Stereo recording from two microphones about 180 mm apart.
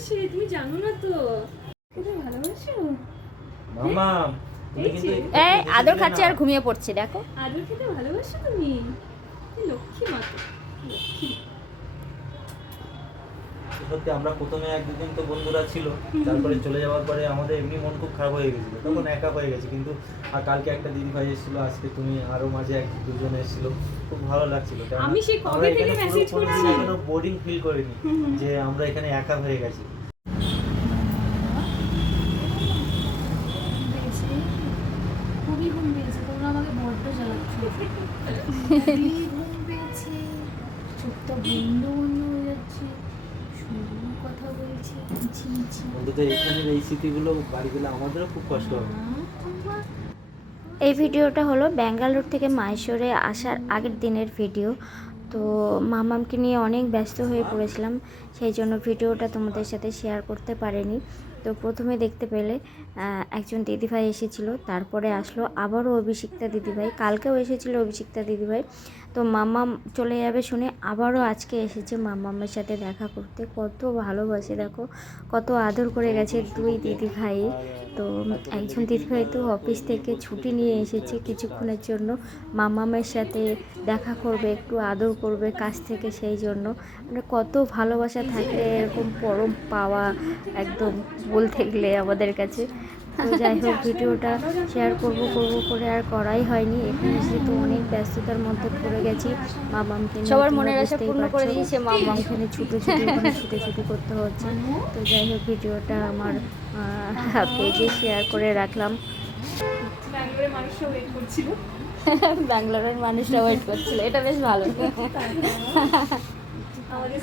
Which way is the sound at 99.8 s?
5° right (ahead or behind).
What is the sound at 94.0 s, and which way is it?
A woman's voice, centre (ahead or behind).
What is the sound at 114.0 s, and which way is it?
A woman's voice, 15° right (ahead or behind).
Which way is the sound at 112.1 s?
30° right (ahead or behind).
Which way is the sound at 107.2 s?
Centre (ahead or behind).